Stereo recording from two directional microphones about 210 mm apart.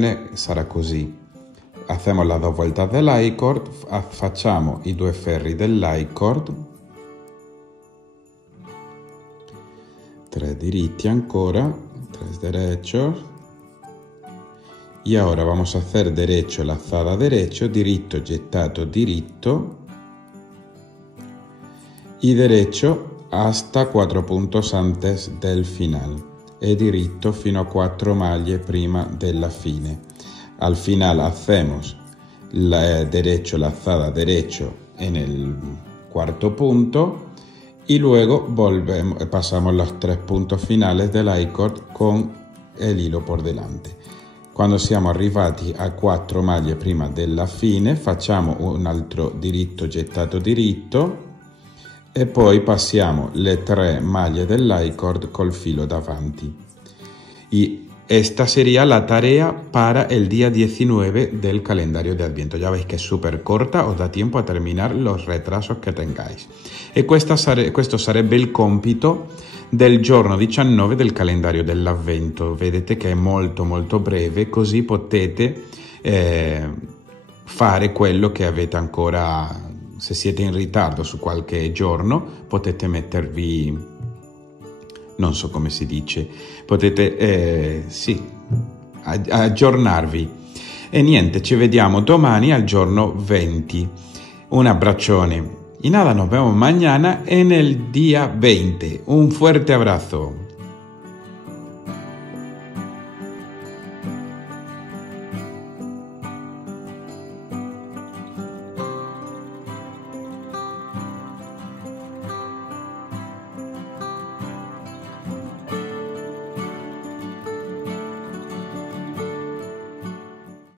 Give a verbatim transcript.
sarà così. Hacemos las dos vueltas del I-cord, facciamo i due ferri dell'I-cord, tres diritti ancora, tres derechos, y ahora vamos a hacer derecho, lazada, derecho, diritto, gettato, diritto, y derecho hasta cuatro puntos antes del final, e diritto fino a quattro maglie prima della fine. Al final hacemos la derecho, lazada, derecho en el cuarto punto y luego volvemos, pasamos los tres puntos finales del I-cord con el hilo por delante. Quando siamo arrivati a quattro maglie prima della fine facciamo un altro diritto, gettato, diritto e poi passiamo le tre maglie dell'I-cord col filo davanti. Y esta sería la tarea para el día diecinueve del calendario de Adviento. Ya veis que es súper corta, os da tiempo a terminar los retrasos che tengáis. E questa sare- questo sarebbe il compito del giorno diciannove del calendario dell'Avvento. Vedete che è molto molto breve, così potete eh, fare quello che avete ancora, se siete in ritardo su qualche giorno, potete mettervi... non so come si dice, potete eh, sì, aggiornarvi. E niente, ci vediamo domani al giorno venti. Un abbraccione. Y nada, nos vemos mañana en el día veinte. Un fuerte abrazo.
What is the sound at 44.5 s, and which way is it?
Speech, centre (ahead or behind).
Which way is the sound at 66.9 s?
Centre (ahead or behind).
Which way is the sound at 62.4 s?
Centre (ahead or behind).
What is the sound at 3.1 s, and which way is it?
A man's voice, 20° right (ahead or behind).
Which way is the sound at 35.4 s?
20° right (ahead or behind).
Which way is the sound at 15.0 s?
Centre (ahead or behind).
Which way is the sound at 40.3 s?
Centre (ahead or behind).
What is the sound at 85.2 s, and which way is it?
Speech, centre (ahead or behind).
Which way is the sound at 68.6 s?
20° right (ahead or behind).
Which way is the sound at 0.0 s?
20° right (ahead or behind).